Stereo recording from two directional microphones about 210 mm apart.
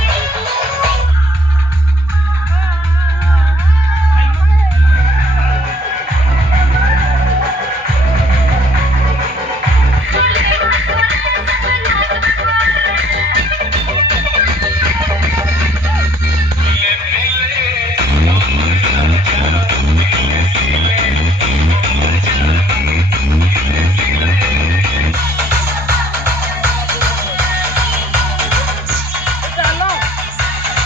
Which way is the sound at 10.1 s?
65° right (ahead or behind).